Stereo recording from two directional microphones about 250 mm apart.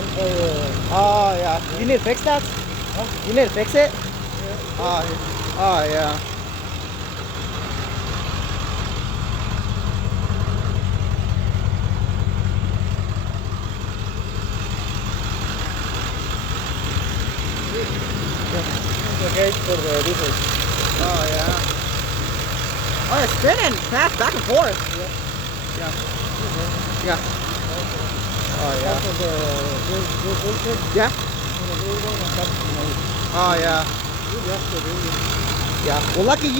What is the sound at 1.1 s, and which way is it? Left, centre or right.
Speech, centre.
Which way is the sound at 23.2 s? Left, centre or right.
Centre.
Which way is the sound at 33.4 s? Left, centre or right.
Centre.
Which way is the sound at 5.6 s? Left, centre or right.
Centre.